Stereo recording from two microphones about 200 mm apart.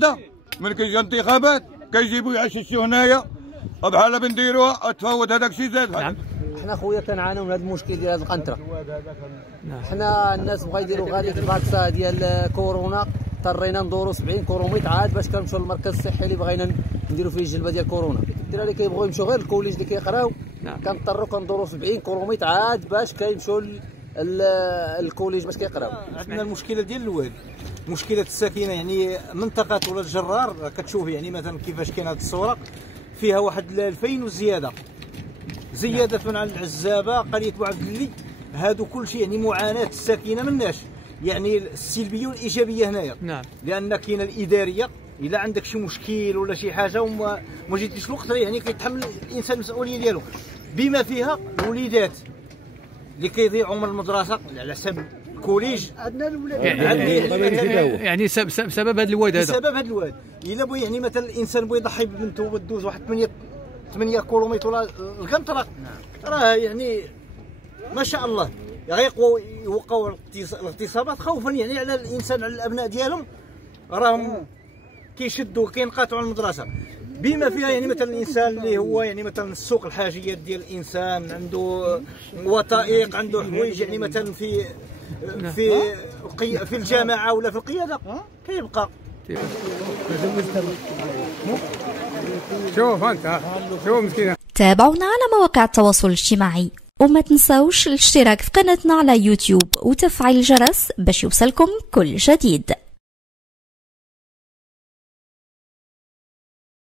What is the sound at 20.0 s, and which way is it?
Speech, 15° left (ahead or behind).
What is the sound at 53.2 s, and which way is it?
Speech, 10° left (ahead or behind).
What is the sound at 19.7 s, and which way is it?
Speech, 35° left (ahead or behind).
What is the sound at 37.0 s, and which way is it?
Speech, 10° left (ahead or behind).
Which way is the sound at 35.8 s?
10° left (ahead or behind).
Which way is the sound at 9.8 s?
15° left (ahead or behind).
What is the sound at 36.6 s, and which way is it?
Speech, 30° left (ahead or behind).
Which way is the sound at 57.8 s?
Centre (ahead or behind).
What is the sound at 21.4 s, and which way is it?
Speech, 15° left (ahead or behind).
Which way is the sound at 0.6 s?
25° left (ahead or behind).